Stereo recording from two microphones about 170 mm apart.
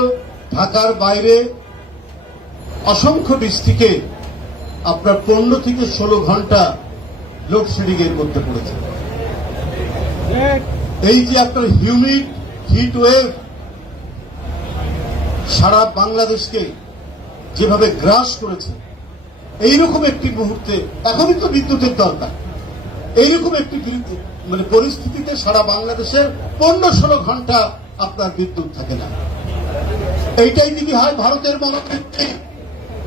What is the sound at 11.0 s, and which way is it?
Speech, 25° left (ahead or behind).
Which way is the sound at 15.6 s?
30° left (ahead or behind).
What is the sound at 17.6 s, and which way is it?
A man's voice, 25° left (ahead or behind).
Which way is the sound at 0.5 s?
30° left (ahead or behind).